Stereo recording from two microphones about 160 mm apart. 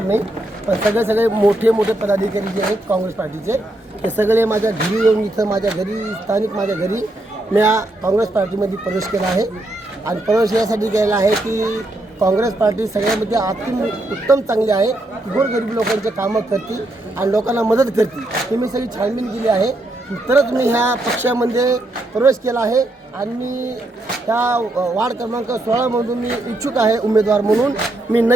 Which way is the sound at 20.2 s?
15° right (ahead or behind).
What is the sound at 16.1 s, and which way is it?
A man's voice, 15° right (ahead or behind).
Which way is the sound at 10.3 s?
20° right (ahead or behind).